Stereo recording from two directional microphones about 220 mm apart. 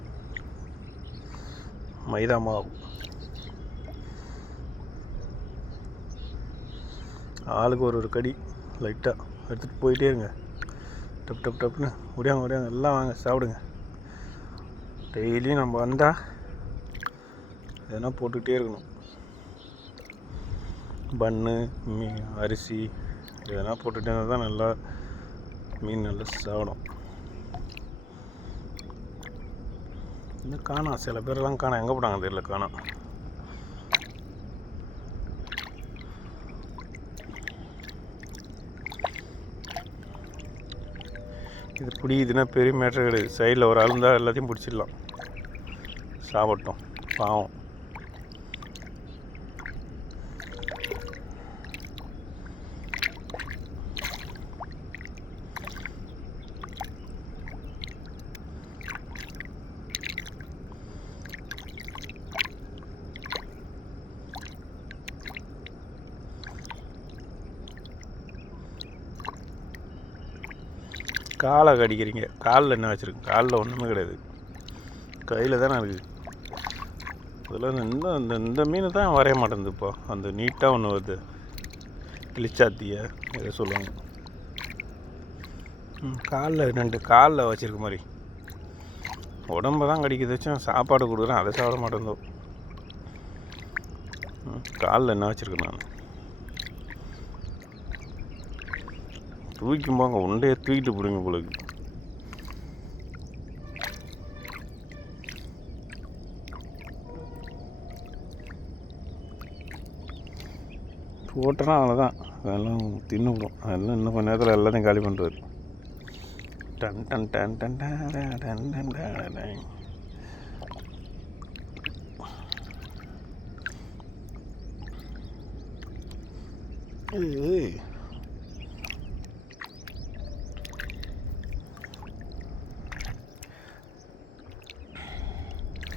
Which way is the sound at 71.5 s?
25° right (ahead or behind).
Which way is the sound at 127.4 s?
5° right (ahead or behind).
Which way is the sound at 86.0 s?
25° right (ahead or behind).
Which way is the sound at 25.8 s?
20° right (ahead or behind).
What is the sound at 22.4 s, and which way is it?
Speech, 25° right (ahead or behind).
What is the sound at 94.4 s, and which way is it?
Speech, 20° right (ahead or behind).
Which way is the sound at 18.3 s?
25° right (ahead or behind).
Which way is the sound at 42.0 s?
25° right (ahead or behind).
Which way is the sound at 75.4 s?
15° right (ahead or behind).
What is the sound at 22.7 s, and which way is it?
Speech, 25° right (ahead or behind).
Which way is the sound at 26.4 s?
20° right (ahead or behind).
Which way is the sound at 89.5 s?
25° right (ahead or behind).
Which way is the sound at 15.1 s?
15° right (ahead or behind).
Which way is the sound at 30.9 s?
20° right (ahead or behind).